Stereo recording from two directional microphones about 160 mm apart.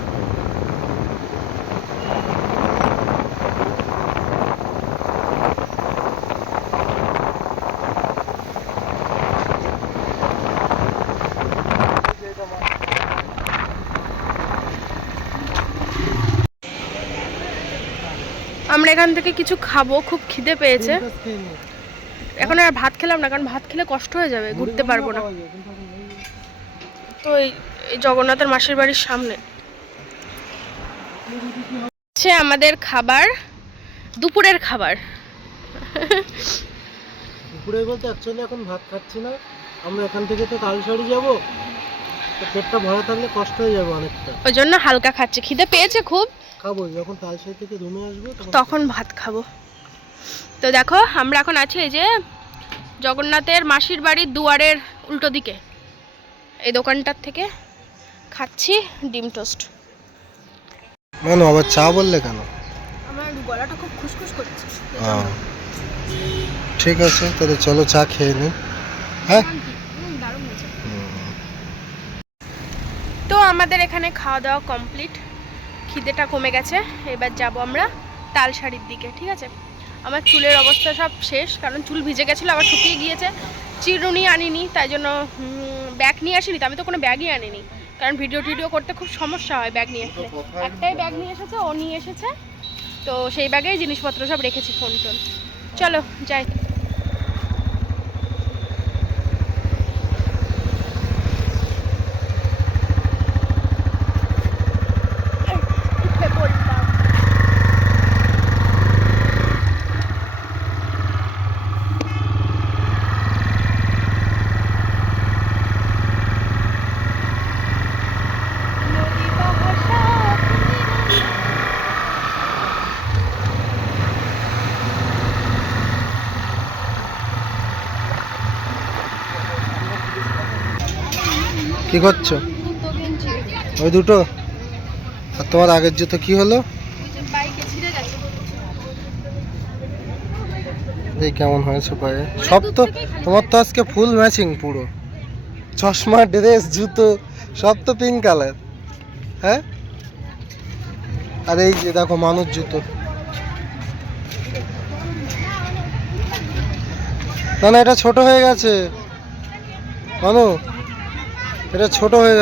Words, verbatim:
আমরা এখান থেকে কিছু খাবো, খুব খিদে পেয়েছে। এখন আর ভাত খেলাম না, কারণ ভাত খেলে কষ্ট হয়ে যাবে, ঘুরতে পারবো না। তো এই জগন্নাথের মাসির বাড়ির সামনে হচ্ছে আমাদের খাবার, দুপুরের খাবার। দুপুরে বলতে অ্যাকচুয়ালি এখন ভাত খাচ্ছি না, আমরা এখান থেকে তো তালসারি যাবো, পেটটা ভরা থাকলে কষ্ট হয়ে যাবে অনেকটা, ওই জন্য হালকা খাচ্ছে। খিদে পেয়েছে খুব, খাবো যখন তালসারি থেকে রুমে আসবো তখন ভাত খাবো। তো দেখো আমরা এখন আছি এই যে জগন্নাথের মাসির বাড়ির দুয়ারের উল্টো দিকে, এই দোকানটার থেকে খাচ্ছি ডিম টোস্ট। মানে আবার চা বললে কেন? আমার গলাটা খুব খুশখুশ করছে। ঠিক আছে তাহলে চলো চা খেয়ে নিই। হ্যাঁ দারুণ হয়েছে। তো আমাদের এখানে খাওয়া দাওয়া কমপ্লিট, খিদেটা কমে গেছে। এবার যাব আমরা তালসারির দিকে, ঠিক আছে? আমার চুলের অবস্থা সব শেষ, কারণ চুল ভিজে গেছিলো, আবার শুকিয়ে গিয়েছে। চিরুনি আনিনি, তাই জন্য ব্যাগ নিয়ে আসিনি। তো আমি তো কোনো ব্যাগই আনিনি, কারণ ভিডিও টিডিও করতে খুব সমস্যা হয় ব্যাগ নিয়ে আসলে। একটাই ব্যাগ নিয়ে এসেছে, ও নিয়ে এসেছে, তো সেই ব্যাগেই জিনিসপত্র সব রেখেছি, ফোন টোন। চলো যাই। কি করছো? ওই দুটো? আর তোমার আগের জুতো কি হলো? এই কেমন হয়েছে পায়ে? সব তো তোমার তো আজকে ফুল ম্যাচিং, পুরো চশমা, ড্রেস, জুতো সব তো পিঙ্ক কালার। হ্যাঁ, আর এই যে দেখো মানুষ জুতো। না না এটা ছোট হয়ে গেছে মানু, এটা ছোট হয়ে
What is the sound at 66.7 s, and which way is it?
A woman's voice, 15° left (ahead or behind).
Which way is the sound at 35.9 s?
Centre (ahead or behind).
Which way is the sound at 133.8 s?
15° left (ahead or behind).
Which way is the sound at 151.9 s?
5° left (ahead or behind).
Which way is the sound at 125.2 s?
5° left (ahead or behind).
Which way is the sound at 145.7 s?
5° left (ahead or behind).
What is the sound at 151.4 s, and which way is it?
Speech, 20° left (ahead or behind).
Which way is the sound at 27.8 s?
20° left (ahead or behind).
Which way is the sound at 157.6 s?
15° left (ahead or behind).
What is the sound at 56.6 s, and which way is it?
A woman's voice, 5° left (ahead or behind).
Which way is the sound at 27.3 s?
35° left (ahead or behind).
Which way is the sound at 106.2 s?
10° right (ahead or behind).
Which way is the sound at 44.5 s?
10° left (ahead or behind).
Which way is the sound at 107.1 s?
15° left (ahead or behind).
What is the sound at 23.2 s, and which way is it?
Speech, 25° left (ahead or behind).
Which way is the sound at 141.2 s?
10° left (ahead or behind).